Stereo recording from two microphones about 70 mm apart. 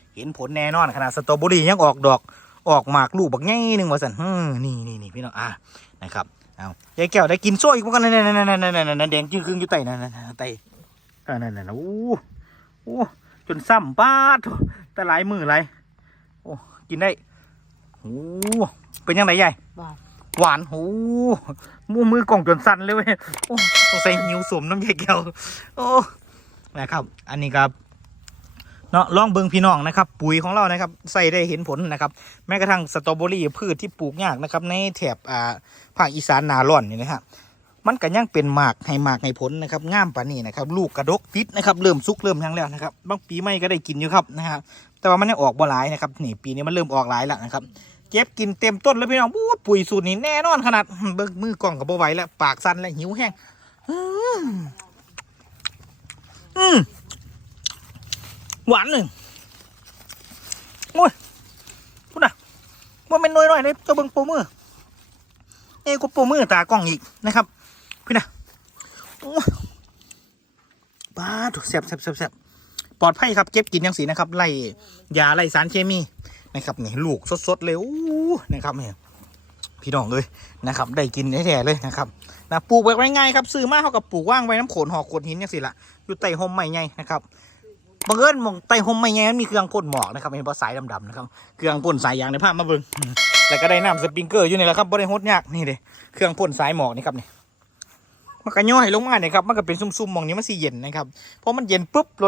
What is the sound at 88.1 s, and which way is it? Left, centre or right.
Speech, left.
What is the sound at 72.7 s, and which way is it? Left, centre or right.
Speech, left.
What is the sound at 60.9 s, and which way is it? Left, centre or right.
Speech, left.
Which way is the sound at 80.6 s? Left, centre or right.
Left.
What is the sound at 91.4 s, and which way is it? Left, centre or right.
Speech, left.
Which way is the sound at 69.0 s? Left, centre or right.
Centre.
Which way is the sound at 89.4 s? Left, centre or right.
Left.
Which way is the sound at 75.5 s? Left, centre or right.
Left.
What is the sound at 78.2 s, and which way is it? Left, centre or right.
Speech, left.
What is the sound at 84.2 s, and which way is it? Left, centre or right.
Speech, left.